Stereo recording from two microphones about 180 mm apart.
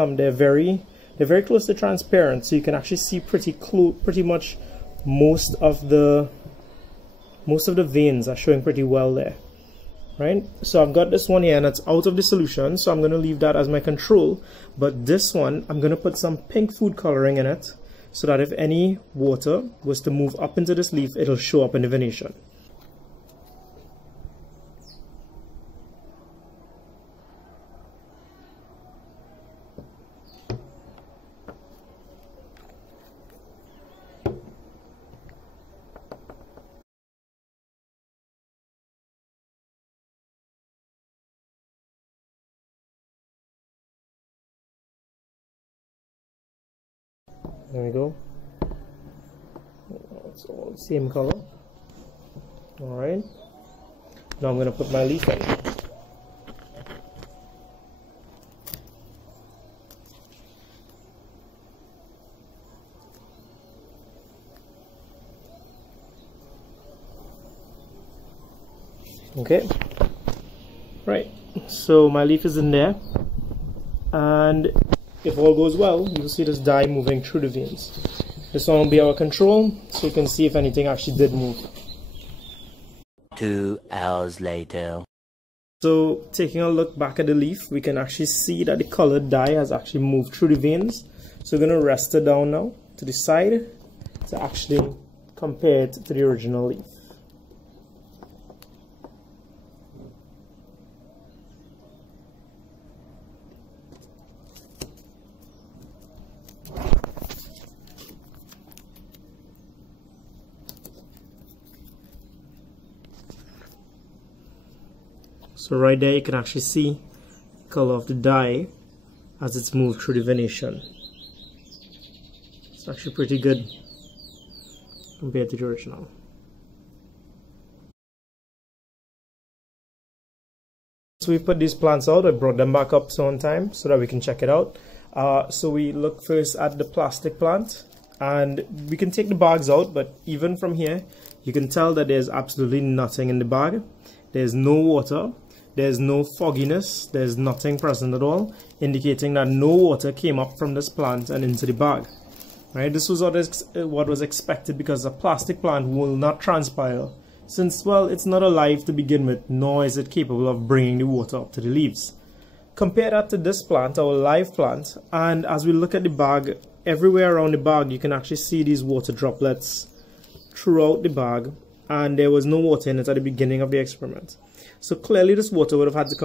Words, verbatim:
Um, they're very they're very close to transparent, so you can actually see pretty close, pretty much most of the most of the veins are showing pretty well there, right? So I've got this one here and it's out of the solution, so I'm going to leave that as my control. But this one, I'm going to put some pink food coloring in it, so that if any water was to move up into this leaf, it'll show up in the Venetian. There we go. It's all the same color. Alright. Now I'm going to put my leaf in. Okay. Right. So my leaf is in there. And if all goes well, you'll see this dye moving through the veins. This one will be our control, so you can see if anything actually did move. Two hours later. So, taking a look back at the leaf, we can actually see that the colored dye has actually moved through the veins. So we're going to rest it down now to the side to actually compare it to the original leaf. So right there you can actually see the color of the dye as it's moved through the Venetian. It's actually pretty good compared to the original. So we put these plants out. I brought them back up on time so that we can check it out. Uh, so we look first at the plastic plant, and we can take the bags out, but even from here you can tell that there's absolutely nothing in the bag. There's no water. There's no fogginess, there's nothing present at all, indicating that no water came up from this plant and into the bag. Right? This was what, is, what was expected, because a plastic plant will not transpire, since, well, it's not alive to begin with, nor is it capable of bringing the water up to the leaves. Compare that to this plant, our live plant, and as we look at the bag, everywhere around the bag you can actually see these water droplets throughout the bag, and there was no water in it at the beginning of the experiment. So clearly this water would have had to come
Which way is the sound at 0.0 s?
5° right (ahead or behind).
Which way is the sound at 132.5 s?
Centre (ahead or behind).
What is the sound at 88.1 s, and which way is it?
Speech, 10° right (ahead or behind).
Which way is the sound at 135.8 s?
5° right (ahead or behind).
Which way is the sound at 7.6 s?
10° right (ahead or behind).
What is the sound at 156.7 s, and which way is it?
Speech, 15° right (ahead or behind).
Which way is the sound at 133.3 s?
15° left (ahead or behind).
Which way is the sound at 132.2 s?
10° left (ahead or behind).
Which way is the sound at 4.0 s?
5° right (ahead or behind).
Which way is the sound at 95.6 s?
20° right (ahead or behind).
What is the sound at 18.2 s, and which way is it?
Speech, 5° right (ahead or behind).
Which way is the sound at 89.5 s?
15° left (ahead or behind).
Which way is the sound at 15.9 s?
15° right (ahead or behind).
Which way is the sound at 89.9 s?
5° left (ahead or behind).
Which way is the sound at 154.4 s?
Centre (ahead or behind).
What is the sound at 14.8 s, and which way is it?
Speech, 5° right (ahead or behind).